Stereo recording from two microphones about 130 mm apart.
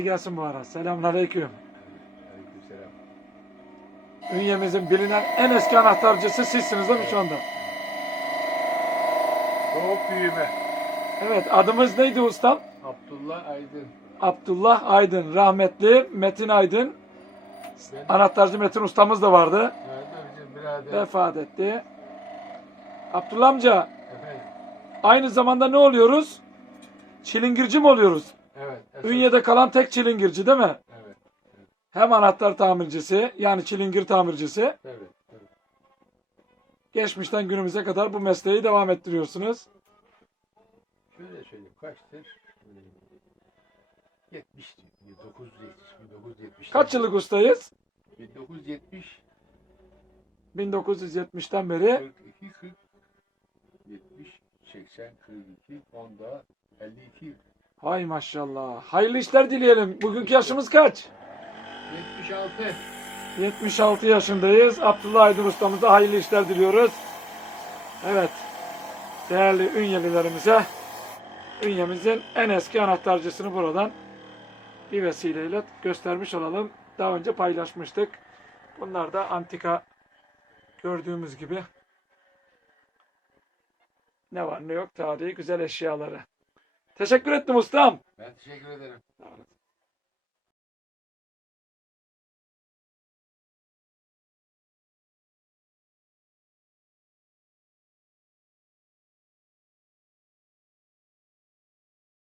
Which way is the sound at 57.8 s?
30° right (ahead or behind).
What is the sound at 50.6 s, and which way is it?
A man's voice, 25° right (ahead or behind).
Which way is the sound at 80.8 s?
15° right (ahead or behind).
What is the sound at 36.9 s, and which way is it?
Speech, 30° right (ahead or behind).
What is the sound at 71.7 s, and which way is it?
Speech, 15° right (ahead or behind).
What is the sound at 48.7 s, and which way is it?
A man's voice, 10° left (ahead or behind).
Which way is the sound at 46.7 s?
35° right (ahead or behind).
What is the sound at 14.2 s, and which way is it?
A man's voice, 35° right (ahead or behind).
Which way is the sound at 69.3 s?
15° right (ahead or behind).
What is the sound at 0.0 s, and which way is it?
Speech, 25° right (ahead or behind).